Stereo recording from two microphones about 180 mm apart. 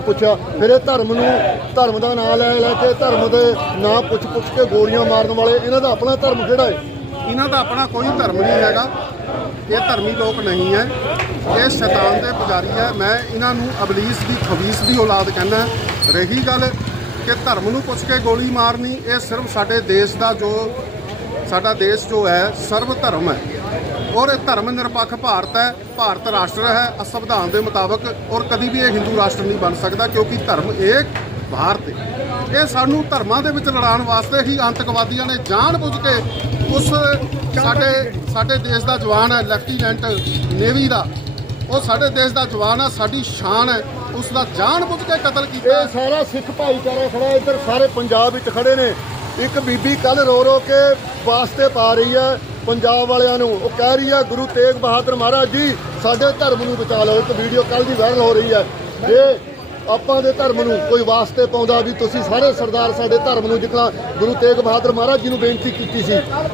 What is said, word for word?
ਪੁੱਛਿਆ ਫਿਰ ਇਹ ਧਰਮ ਨੂੰ ਧਰਮ ਦਾ ਨਾਂ ਲੈ ਲੈ ਕੇ ਧਰਮ ਦੇ ਨਾਂ ਪੁੱਛ ਪੁੱਛ ਕੇ ਗੋਲੀਆਂ ਮਾਰਨ ਵਾਲੇ ਇਹਨਾਂ ਦਾ ਆਪਣਾ ਧਰਮ ਕਿਹੜਾ ਹੈ? ਇਹਨਾਂ ਦਾ ਆਪਣਾ ਕੋਈ ਧਰਮ ਨਹੀਂ ਹੈਗਾ। ਇਹ ਧਰਮੀ ਲੋਕ ਨਹੀਂ ਹੈ, ਇਹ ਸ਼ੈਤਾਨ ਦੇ ਪੁਜਾਰੀ ਹੈ। ਮੈਂ ਇਹਨਾਂ ਨੂੰ ਅਬਲੀਸ ਦੀ ਖਬੀਸ ਦੀ ਔਲਾਦ ਕਹਿੰਦਾ। ਰਹੀ ਗੱਲ ਕਿ ਧਰਮ ਨੂੰ ਪੁੱਛ ਕੇ ਗੋਲੀ ਮਾਰਨੀ, ਇਹ ਸਿਰਫ ਸਾਡੇ ਦੇਸ਼ ਦਾ ਜੋ ਸਾਡਾ ਦੇਸ਼ ਜੋ ਹੈ ਸਰਬ ਧਰਮ ਹੈ ਔਰ ਇਹ ਧਰਮ ਨਿਰਪੱਖ ਭਾਰਤ ਹੈ, ਭਾਰਤ ਰਾਸ਼ਟਰ ਹੈ ਸੰਵਿਧਾਨ ਦੇ ਮੁਤਾਬਕ ਔਰ ਕਦੀ ਵੀ ਇਹ ਹਿੰਦੂ ਰਾਸ਼ਟਰ ਨਹੀਂ ਬਣ ਸਕਦਾ ਕਿਉਂਕਿ ਧਰਮ ਏਕ ਭਾਰਤ ਹੈ। ਇਹ ਸਾਨੂੰ ਧਰਮਾਂ ਦੇ ਵਿੱਚ ਲੜਾਉਣ ਵਾਸਤੇ ਹੀ ਆਤੰਕਵਾਦੀਆਂ ਨੇ ਜਾਣ ਬੁੱਝ ਕੇ ਉਸ ਸਾਡੇ ਸਾਡੇ ਦੇਸ਼ ਦਾ ਜਵਾਨ ਹੈ ਲੈਫਟੀਨੈਂਟ ਨੇਵੀ ਦਾ, ਉਹ ਸਾਡੇ ਦੇਸ਼ ਦਾ ਜਵਾਨ ਹੈ, ਸਾਡੀ ਸ਼ਾਨ ਹੈ, ਉਸ ਦਾ ਜਾਣ ਬੁੱਝ ਕੇ ਕਤਲ ਕੀਤਾ। ਇਹ ਸਾਰਾ ਸਿੱਖ ਭਾਈਚਾਰਾ ਖੜਾ ਇੱਧਰ, ਸਾਰੇ ਪੰਜਾਬ ਵਿੱਚ ਖੜੇ ਨੇ। ਇੱਕ ਬੀਬੀ ਕੱਲ ਰੋ ਰੋ ਕੇ ਵਾਸਤੇ ਪਾ ਰਹੀ ਹੈ ਪੰਜਾਬ ਵਾਲਿਆਂ ਨੂੰ, ਉਹ ਕਹਿ ਰਹੀ ਹੈ ਗੁਰੂ ਤੇਗ ਬਹਾਦਰ ਮਹਾਰਾਜ ਜੀ ਸਾਡੇ ਧਰਮ ਨੂੰ ਬਚਾ ਲਓ। ਇੱਕ ਵੀਡੀਓ ਕੱਲ ਦੀ ਵਾਇਰਲ ਹੋ ਰਹੀ ਹੈ, ਜੇ ਆਪਾਂ ਦੇ ਧਰਮ ਨੂੰ ਕੋਈ ਵਾਸਤੇ ਪਾਉਂਦਾ ਵੀ ਤੁਸੀਂ ਸਾਰੇ ਸਰਦਾਰ ਸਾਡੇ ਧਰਮ ਨੂੰ, ਜਿੱਦਾਂ ਗੁਰੂ ਤੇਗ ਬਹਾਦਰ ਮਹਾਰਾਜ ਜੀ ਨੂੰ ਬੇਨਤੀ ਕੀਤੀ ਸੀ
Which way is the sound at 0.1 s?
15° left (ahead or behind).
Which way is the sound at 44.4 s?
25° right (ahead or behind).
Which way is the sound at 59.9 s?
15° left (ahead or behind).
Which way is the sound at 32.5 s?
15° right (ahead or behind).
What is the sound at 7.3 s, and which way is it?
Speech, 10° right (ahead or behind).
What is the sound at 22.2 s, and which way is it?
Speech, 15° right (ahead or behind).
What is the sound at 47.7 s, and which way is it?
Speech, 10° left (ahead or behind).